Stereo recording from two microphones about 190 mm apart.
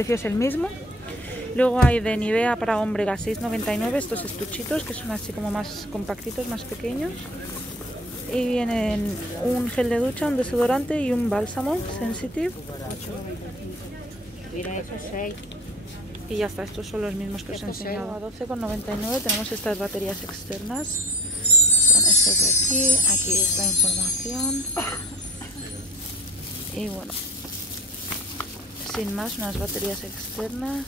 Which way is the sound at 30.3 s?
Centre (ahead or behind).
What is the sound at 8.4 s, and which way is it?
Speech, 5° left (ahead or behind).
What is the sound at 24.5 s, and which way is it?
Speech, 15° left (ahead or behind).